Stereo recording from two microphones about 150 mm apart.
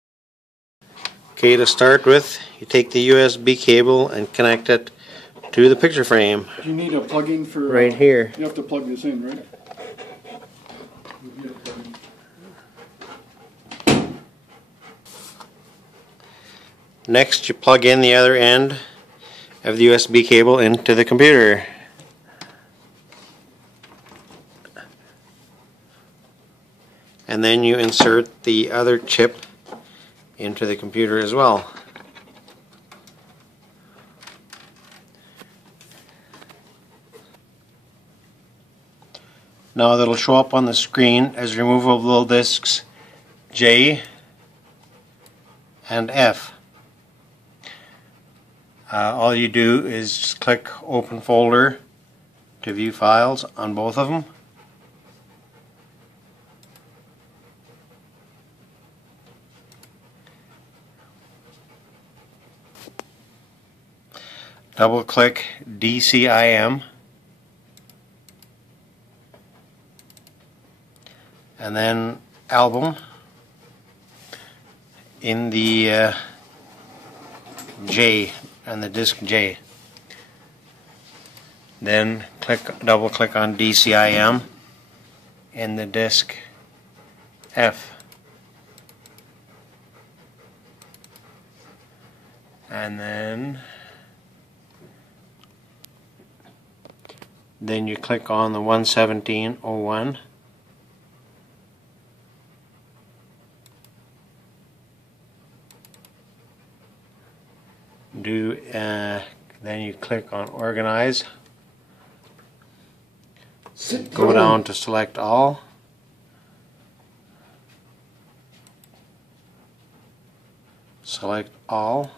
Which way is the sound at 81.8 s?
10° left (ahead or behind).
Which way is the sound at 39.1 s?
5° left (ahead or behind).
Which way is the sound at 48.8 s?
10° left (ahead or behind).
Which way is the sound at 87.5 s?
10° left (ahead or behind).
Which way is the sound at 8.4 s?
55° right (ahead or behind).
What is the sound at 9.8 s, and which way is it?
Rub, 15° left (ahead or behind).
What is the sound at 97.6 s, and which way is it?
Speech, 5° left (ahead or behind).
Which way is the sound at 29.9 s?
10° left (ahead or behind).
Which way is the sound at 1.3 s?
15° left (ahead or behind).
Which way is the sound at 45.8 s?
5° left (ahead or behind).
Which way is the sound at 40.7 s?
5° left (ahead or behind).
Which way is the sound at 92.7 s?
10° left (ahead or behind).